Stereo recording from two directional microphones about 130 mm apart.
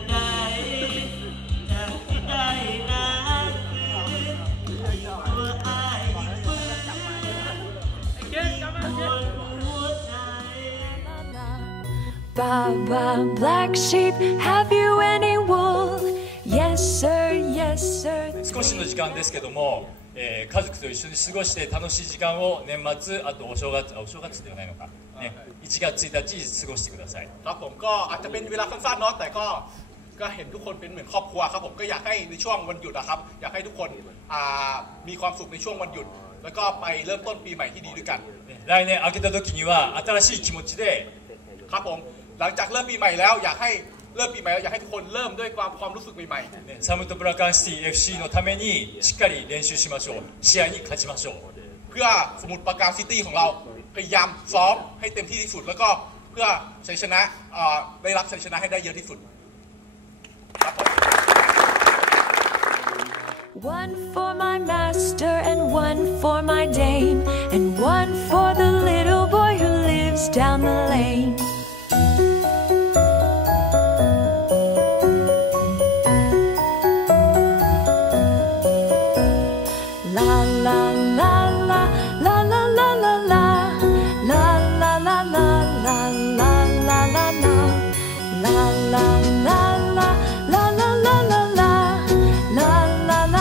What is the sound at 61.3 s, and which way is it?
Applause, 40° right (ahead or behind).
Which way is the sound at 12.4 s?
Centre (ahead or behind).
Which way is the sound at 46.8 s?
15° left (ahead or behind).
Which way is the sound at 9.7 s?
25° right (ahead or behind).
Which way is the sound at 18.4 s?
15° left (ahead or behind).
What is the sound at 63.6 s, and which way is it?
Music, centre (ahead or behind).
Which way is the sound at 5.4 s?
30° right (ahead or behind).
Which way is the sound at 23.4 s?
15° left (ahead or behind).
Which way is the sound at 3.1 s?
15° right (ahead or behind).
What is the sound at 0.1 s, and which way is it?
Music, 10° left (ahead or behind).